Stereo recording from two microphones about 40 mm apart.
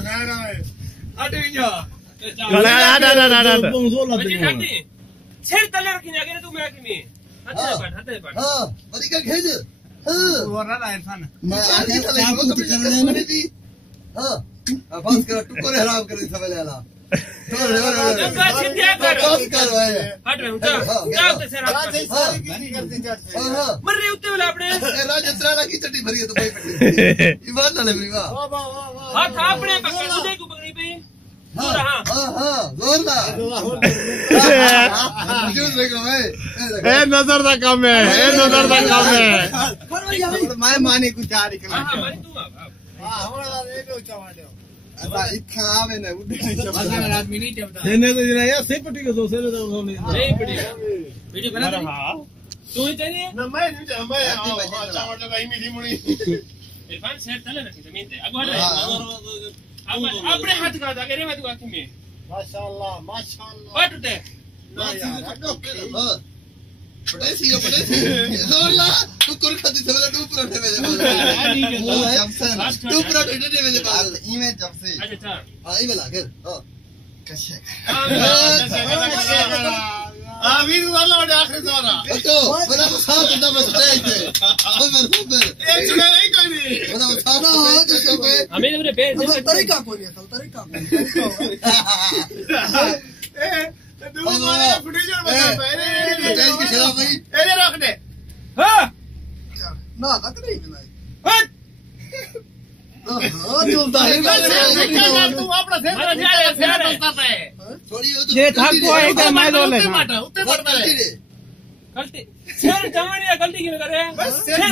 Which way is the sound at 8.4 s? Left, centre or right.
Right.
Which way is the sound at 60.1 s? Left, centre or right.
Right.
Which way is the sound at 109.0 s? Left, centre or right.
Right.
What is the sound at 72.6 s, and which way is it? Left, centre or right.
A man's voice, right.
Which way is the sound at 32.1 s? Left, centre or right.
Right.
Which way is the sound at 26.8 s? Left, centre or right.
Centre.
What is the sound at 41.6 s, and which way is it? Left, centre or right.
Speech, left.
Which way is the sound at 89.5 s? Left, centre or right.
Left.